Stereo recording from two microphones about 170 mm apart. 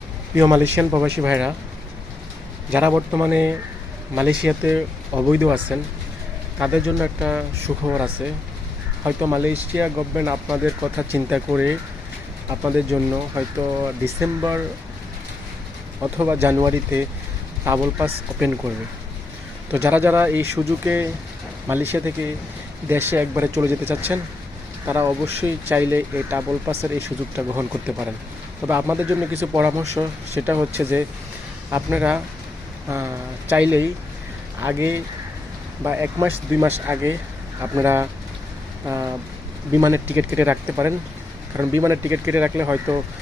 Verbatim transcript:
প্রিয় মালয়েশিয়ান প্রবাসী ভাইরা, যারা বর্তমানে মালয়েশিয়াতে অবৈধ আছেন তাদের জন্য একটা সুখবর আছে। হয়তো মালয়েশিয়া গভর্নমেন্ট আপনাদের কথা চিন্তা করে আপনাদের জন্য হয়তো ডিসেম্বর অথবা জানুয়ারিতে ট্রাভেল পাস ওপেন করবে। তো যারা যারা এই সুযোগে মালয়েশিয়া থেকে দেশে একবারে চলে যেতে চাচ্ছেন তারা অবশ্যই চাইলে এই ট্রাভেল পাসের এই সুযোগটা গ্রহণ করতে পারেন। তবে আপনাদের জন্য কিছু পরামর্শ, সেটা হচ্ছে যে আপনারা চাইলেই আগে বা এক মাস দুই মাস আগে আপনারা বিমানের টিকিট কেটে রাখতে পারেন, কারণ বিমানের টিকিট কেটে রাখলে হয়তো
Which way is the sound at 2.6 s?
10° right (ahead or behind).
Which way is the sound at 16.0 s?
10° right (ahead or behind).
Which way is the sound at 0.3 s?
15° right (ahead or behind).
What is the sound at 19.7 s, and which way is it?
Speech, 10° right (ahead or behind).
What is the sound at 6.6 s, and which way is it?
Speech, 10° right (ahead or behind).